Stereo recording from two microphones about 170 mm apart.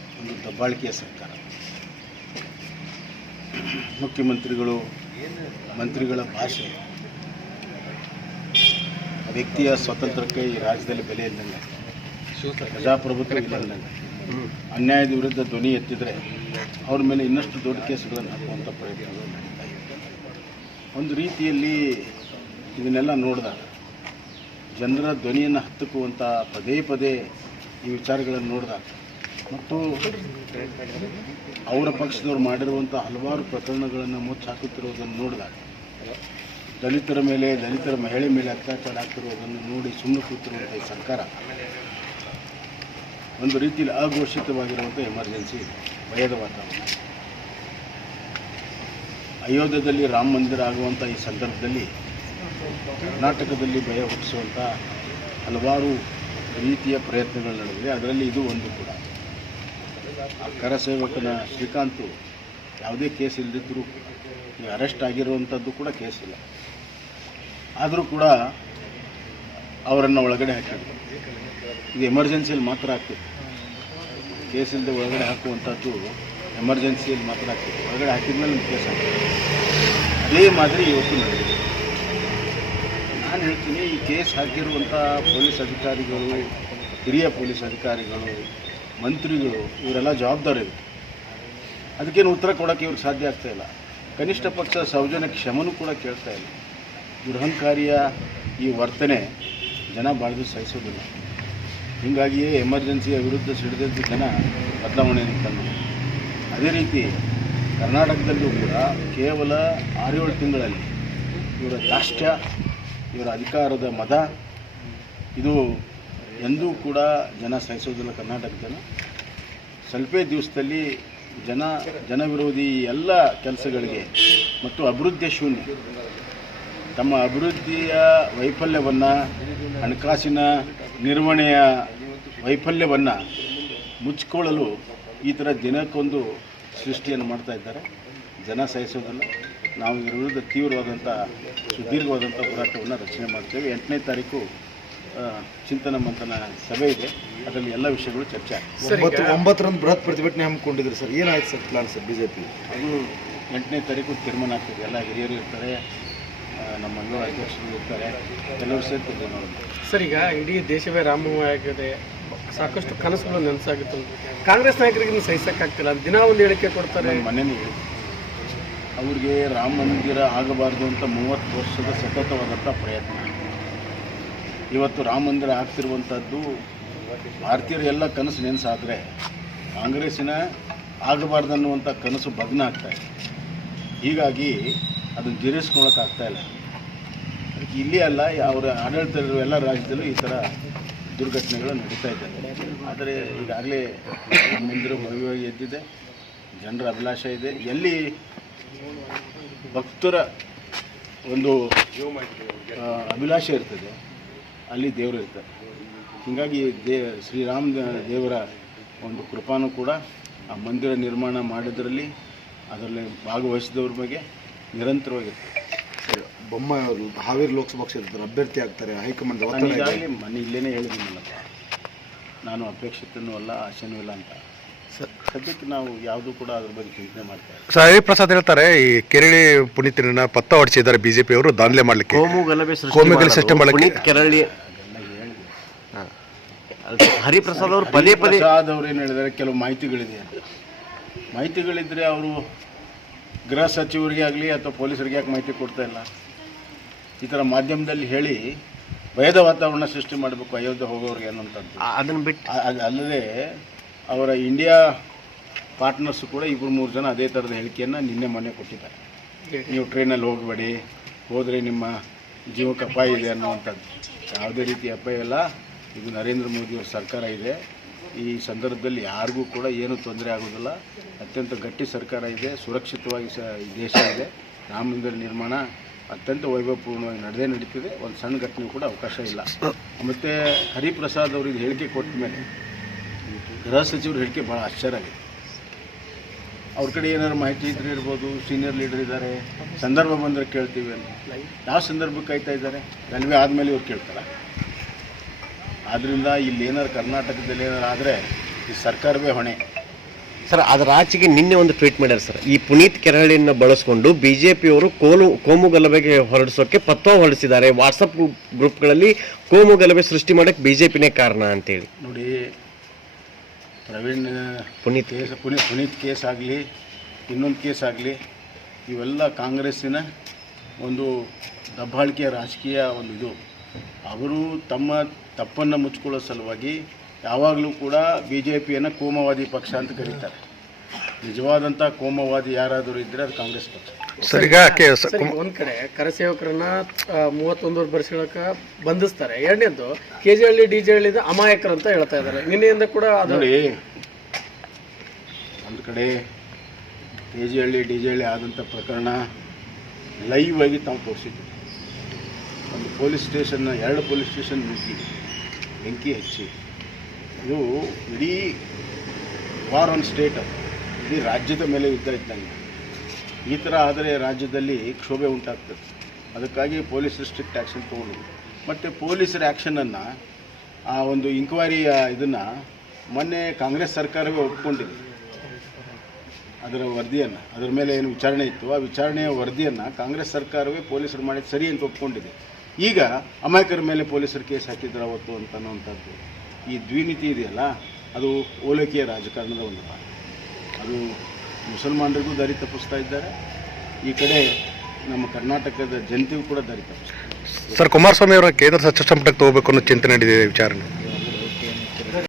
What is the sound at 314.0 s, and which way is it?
Speech, centre (ahead or behind).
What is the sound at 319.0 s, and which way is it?
Speech, 5° left (ahead or behind).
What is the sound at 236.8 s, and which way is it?
Speech, 25° left (ahead or behind).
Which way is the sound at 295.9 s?
Centre (ahead or behind).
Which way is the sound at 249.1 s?
5° left (ahead or behind).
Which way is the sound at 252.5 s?
5° left (ahead or behind).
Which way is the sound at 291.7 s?
5° left (ahead or behind).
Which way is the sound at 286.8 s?
5° left (ahead or behind).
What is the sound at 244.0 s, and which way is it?
Speech, 5° left (ahead or behind).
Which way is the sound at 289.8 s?
5° left (ahead or behind).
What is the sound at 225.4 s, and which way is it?
Speech, 10° left (ahead or behind).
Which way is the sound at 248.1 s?
35° left (ahead or behind).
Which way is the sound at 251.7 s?
25° left (ahead or behind).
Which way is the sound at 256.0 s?
40° left (ahead or behind).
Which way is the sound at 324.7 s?
5° left (ahead or behind).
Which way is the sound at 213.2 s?
5° left (ahead or behind).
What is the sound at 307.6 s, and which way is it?
A man's voice, 45° right (ahead or behind).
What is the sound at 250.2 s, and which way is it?
Speech, 5° left (ahead or behind).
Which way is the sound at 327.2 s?
5° left (ahead or behind).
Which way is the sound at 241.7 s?
5° right (ahead or behind).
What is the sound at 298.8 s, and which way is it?
Speech, 5° left (ahead or behind).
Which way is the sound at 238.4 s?
5° left (ahead or behind).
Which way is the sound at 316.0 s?
5° left (ahead or behind).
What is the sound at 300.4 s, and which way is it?
A man's voice, 25° right (ahead or behind).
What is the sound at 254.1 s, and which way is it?
Speech, centre (ahead or behind).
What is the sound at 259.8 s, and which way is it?
Speech, 5° left (ahead or behind).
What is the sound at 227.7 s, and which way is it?
A man's voice, 10° left (ahead or behind).